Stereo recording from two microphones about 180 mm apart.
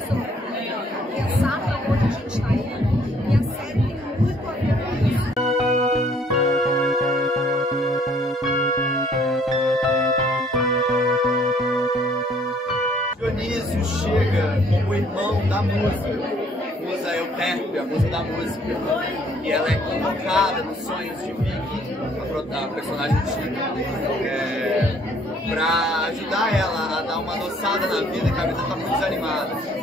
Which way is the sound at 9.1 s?
Centre (ahead or behind).